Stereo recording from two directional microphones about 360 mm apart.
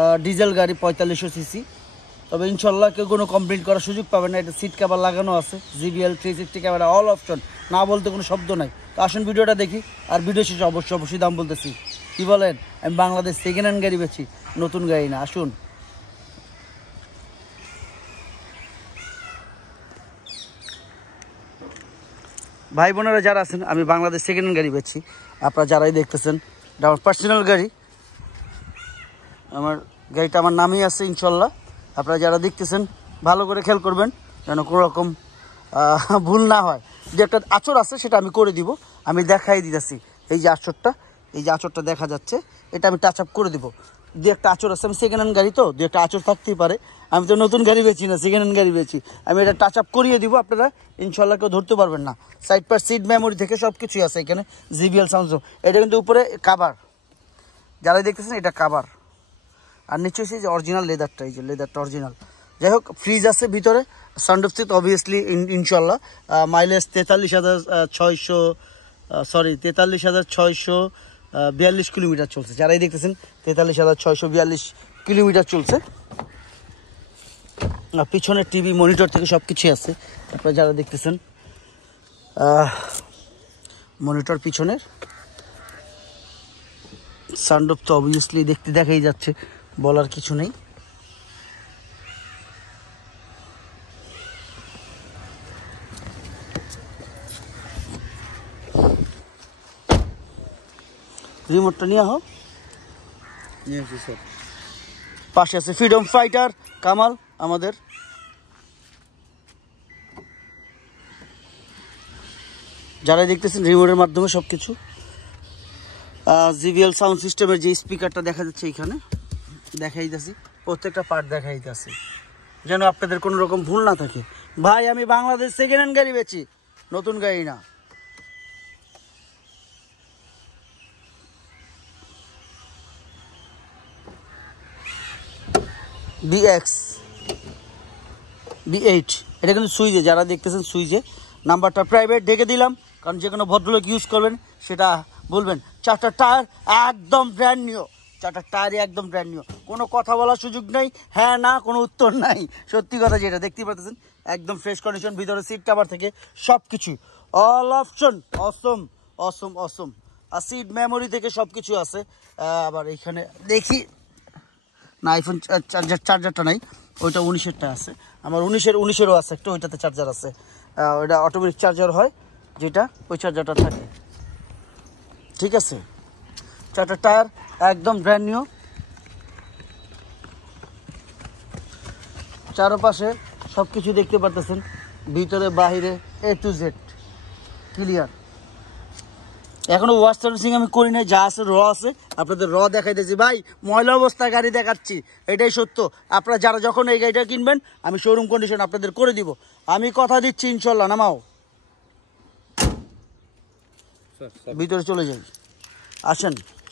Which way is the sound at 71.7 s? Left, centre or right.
Left.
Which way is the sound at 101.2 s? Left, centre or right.
Centre.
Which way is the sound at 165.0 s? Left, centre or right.
Centre.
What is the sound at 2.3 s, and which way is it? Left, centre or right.
Speech, centre.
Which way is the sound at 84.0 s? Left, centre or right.
Centre.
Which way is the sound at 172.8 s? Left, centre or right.
Centre.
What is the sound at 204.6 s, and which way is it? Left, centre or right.
Speech, centre.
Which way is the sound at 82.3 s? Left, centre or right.
Centre.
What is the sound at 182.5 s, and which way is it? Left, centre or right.
Speech, centre.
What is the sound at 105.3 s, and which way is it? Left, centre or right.
Speech, centre.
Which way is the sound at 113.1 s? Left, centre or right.
Centre.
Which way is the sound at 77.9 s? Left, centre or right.
Centre.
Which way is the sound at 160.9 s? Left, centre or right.
Centre.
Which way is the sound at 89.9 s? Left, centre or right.
Centre.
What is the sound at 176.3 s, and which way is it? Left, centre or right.
Speech, centre.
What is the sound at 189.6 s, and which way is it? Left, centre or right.
Speech, centre.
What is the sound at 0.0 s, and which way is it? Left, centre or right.
Speech, centre.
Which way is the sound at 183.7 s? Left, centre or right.
Centre.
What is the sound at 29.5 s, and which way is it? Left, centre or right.
Speech, centre.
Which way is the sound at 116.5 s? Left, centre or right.
Left.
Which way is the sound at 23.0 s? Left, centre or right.
Centre.